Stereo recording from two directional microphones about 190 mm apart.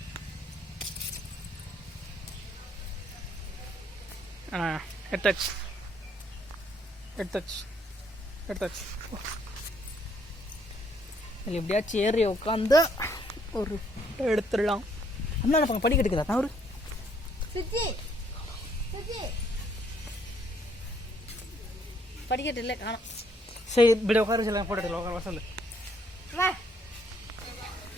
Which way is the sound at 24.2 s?
20° right (ahead or behind).